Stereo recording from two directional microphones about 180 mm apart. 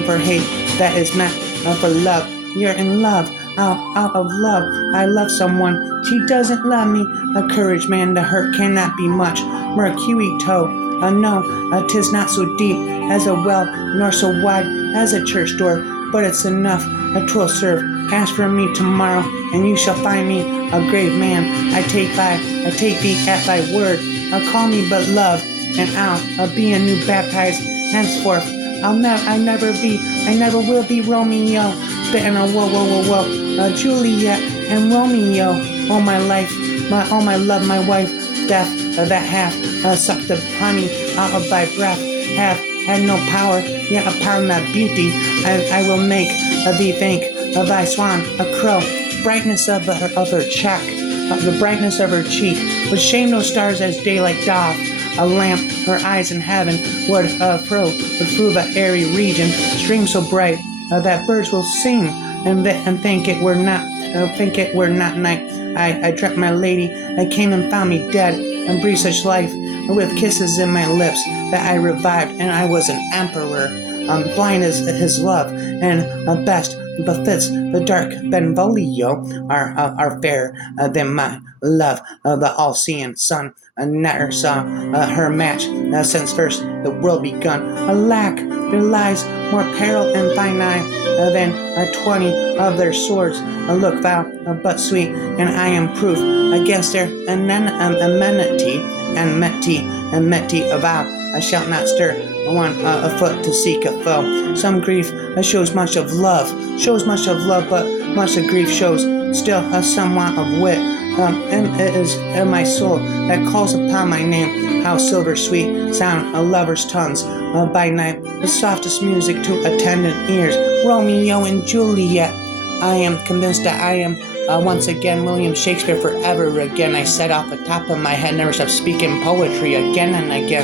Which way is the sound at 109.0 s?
40° left (ahead or behind).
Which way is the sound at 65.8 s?
40° left (ahead or behind).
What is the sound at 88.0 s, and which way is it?
Speech, 45° left (ahead or behind).